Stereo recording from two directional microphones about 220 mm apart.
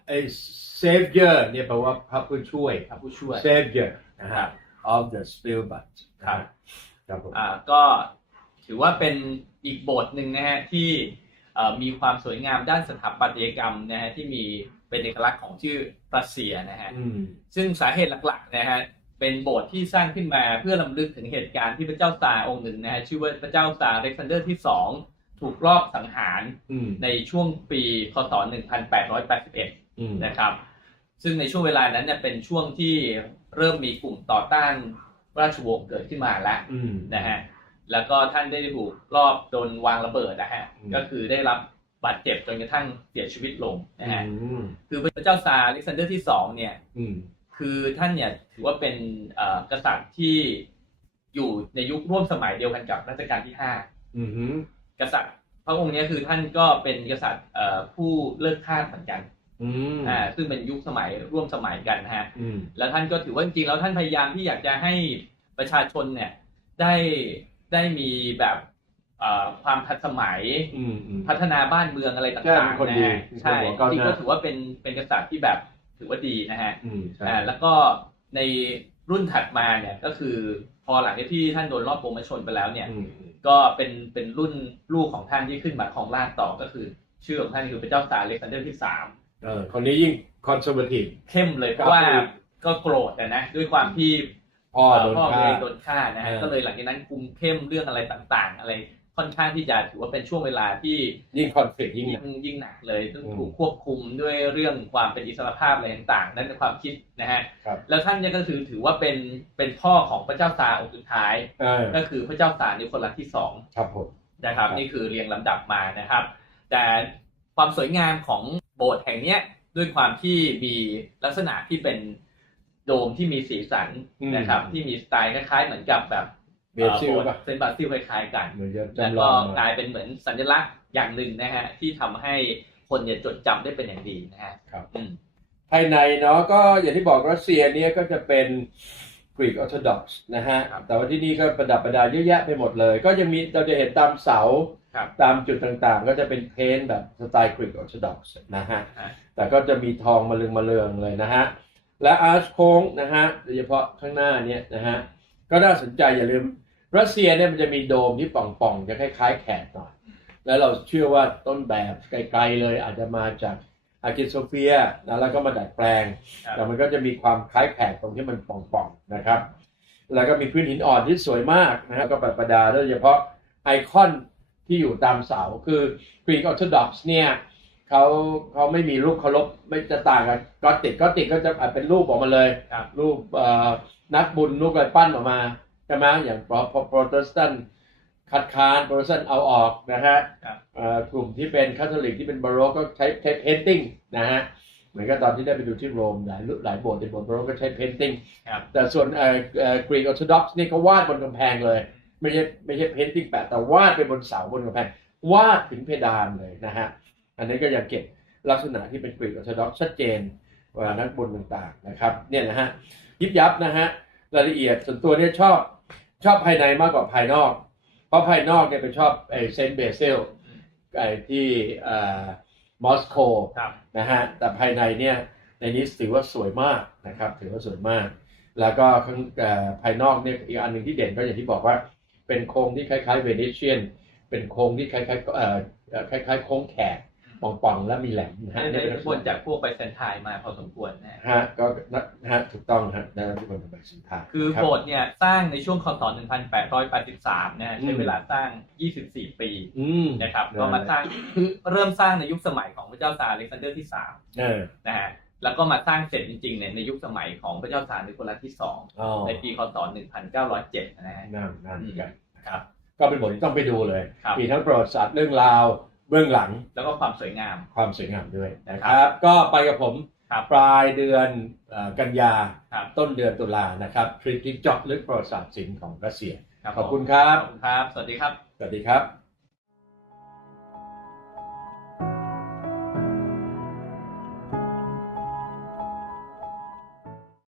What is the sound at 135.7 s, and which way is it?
A man's voice, 25° right (ahead or behind).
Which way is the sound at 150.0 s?
25° right (ahead or behind).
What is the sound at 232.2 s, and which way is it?
Speech, 25° right (ahead or behind).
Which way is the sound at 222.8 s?
25° right (ahead or behind).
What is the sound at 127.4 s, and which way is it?
Speech, 15° left (ahead or behind).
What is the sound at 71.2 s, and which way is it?
Speech, 15° left (ahead or behind).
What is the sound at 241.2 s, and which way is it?
Speech, 25° right (ahead or behind).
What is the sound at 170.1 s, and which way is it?
Speech, 25° right (ahead or behind).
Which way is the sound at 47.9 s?
15° left (ahead or behind).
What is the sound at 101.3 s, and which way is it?
Speech, 25° right (ahead or behind).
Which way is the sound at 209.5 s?
25° right (ahead or behind).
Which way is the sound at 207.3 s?
30° right (ahead or behind).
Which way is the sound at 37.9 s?
20° left (ahead or behind).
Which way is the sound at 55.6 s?
15° left (ahead or behind).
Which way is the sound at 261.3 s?
25° right (ahead or behind).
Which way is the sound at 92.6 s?
15° left (ahead or behind).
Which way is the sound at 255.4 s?
15° left (ahead or behind).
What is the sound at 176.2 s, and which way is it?
Speech, 25° right (ahead or behind).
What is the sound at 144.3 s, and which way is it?
Speech, 25° right (ahead or behind).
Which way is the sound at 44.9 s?
15° left (ahead or behind).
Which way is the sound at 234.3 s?
25° right (ahead or behind).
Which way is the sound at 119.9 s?
15° left (ahead or behind).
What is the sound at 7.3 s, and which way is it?
Speech, 15° left (ahead or behind).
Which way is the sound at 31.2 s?
15° left (ahead or behind).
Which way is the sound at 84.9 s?
15° left (ahead or behind).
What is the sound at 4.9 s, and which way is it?
Speech, 25° right (ahead or behind).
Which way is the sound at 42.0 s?
15° left (ahead or behind).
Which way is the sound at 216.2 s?
25° right (ahead or behind).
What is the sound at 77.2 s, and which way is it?
Speech, 15° left (ahead or behind).